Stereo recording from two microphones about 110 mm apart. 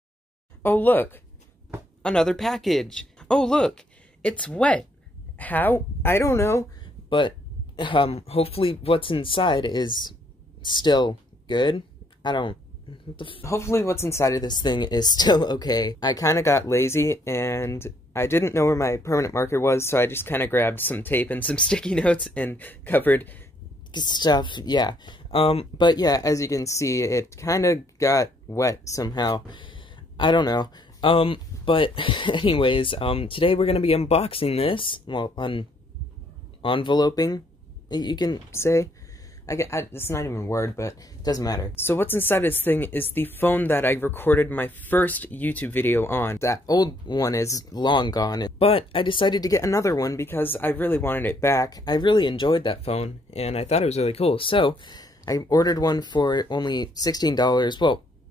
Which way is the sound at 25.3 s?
60° left (ahead or behind).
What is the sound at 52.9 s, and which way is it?
Speech, 75° left (ahead or behind).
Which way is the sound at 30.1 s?
45° left (ahead or behind).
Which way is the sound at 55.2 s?
35° left (ahead or behind).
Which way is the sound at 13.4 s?
25° left (ahead or behind).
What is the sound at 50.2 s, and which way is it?
Speech, 20° left (ahead or behind).